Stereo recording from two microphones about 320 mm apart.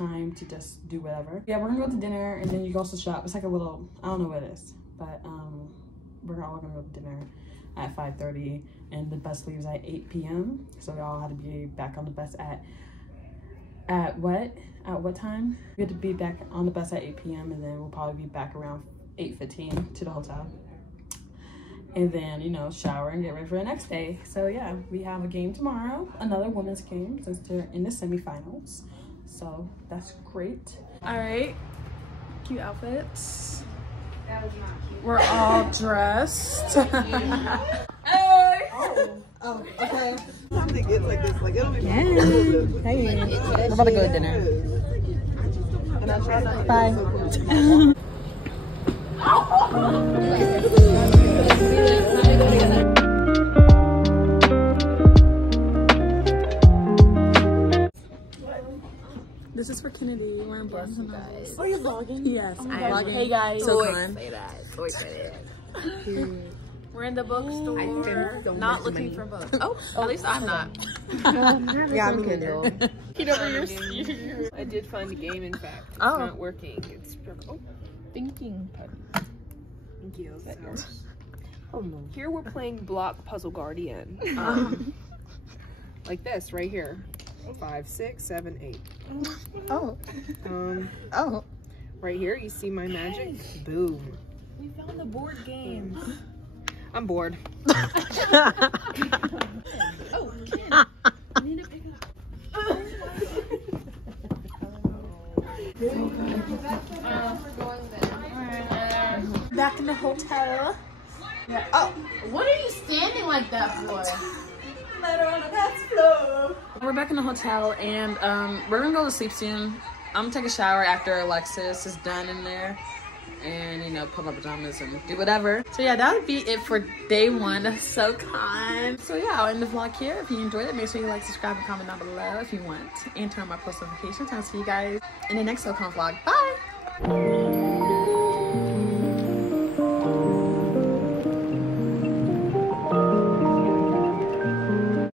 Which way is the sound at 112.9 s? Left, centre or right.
Centre.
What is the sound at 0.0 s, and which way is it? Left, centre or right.
Speech, centre.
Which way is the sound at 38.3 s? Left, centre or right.
Centre.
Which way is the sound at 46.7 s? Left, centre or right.
Centre.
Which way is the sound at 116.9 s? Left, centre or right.
Centre.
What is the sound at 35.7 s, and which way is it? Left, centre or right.
A woman's voice, centre.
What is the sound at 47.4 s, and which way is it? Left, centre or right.
A woman's voice, centre.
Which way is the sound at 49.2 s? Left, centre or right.
Centre.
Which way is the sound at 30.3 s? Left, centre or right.
Centre.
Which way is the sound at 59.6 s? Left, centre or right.
Centre.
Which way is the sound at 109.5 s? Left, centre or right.
Centre.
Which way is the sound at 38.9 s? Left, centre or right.
Centre.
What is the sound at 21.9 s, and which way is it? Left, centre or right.
A woman's voice, centre.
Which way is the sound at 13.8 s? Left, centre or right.
Centre.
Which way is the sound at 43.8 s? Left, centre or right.
Centre.